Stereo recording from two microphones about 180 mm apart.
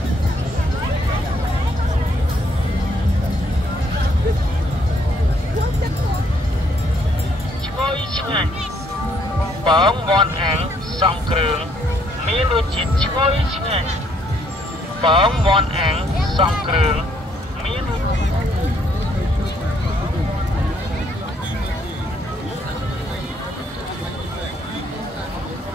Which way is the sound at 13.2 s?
30° right (ahead or behind).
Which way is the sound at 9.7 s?
25° right (ahead or behind).